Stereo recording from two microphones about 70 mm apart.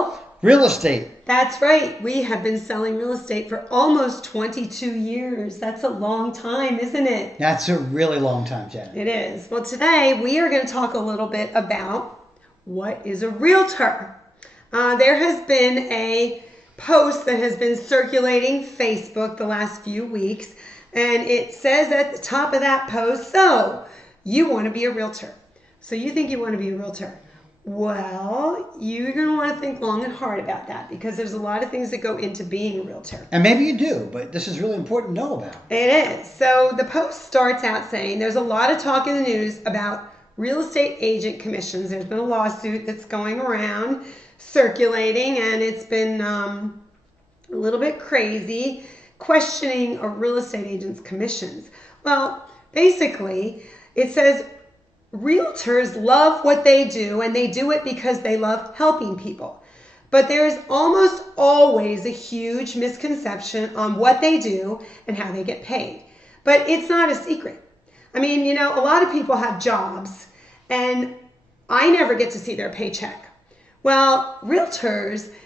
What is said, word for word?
Real estate. That's right. We have been selling real estate for almost twenty-two years. That's a long time, isn't it? That's a really long time, Janet. It is. Well, today we are going to talk a little bit about what is a realtor. Uh, there has been a post that has been circulating Facebook the last few weeks, and it says at the top of that post, so you want to be a realtor. So you think you want to be a realtor. Well, you're going to want to think long and hard about that because there's a lot of things that go into being a realtor. And maybe you do, but this is really important to know about. It is. So the post starts out saying there's a lot of talk in the news about real estate agent commissions. There's been a lawsuit that's going around, circulating, and it's been um, a little bit crazy, questioning a real estate agent's commissions. Well, basically, it says realtors love what they do, and they do it because they love helping people. But there's almost always a huge misconception on what they do and how they get paid. But it's not a secret. I mean, you know, a lot of people have jobs, and I never get to see their paycheck. Well, realtors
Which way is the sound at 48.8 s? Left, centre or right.
Centre.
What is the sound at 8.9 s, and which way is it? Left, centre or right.
Speech, centre.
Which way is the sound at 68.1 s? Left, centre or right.
Centre.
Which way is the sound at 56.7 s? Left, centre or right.
Centre.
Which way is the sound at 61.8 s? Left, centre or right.
Centre.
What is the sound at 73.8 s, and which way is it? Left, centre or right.
Speech, centre.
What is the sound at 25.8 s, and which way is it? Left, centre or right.
Speech, centre.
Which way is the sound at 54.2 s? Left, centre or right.
Centre.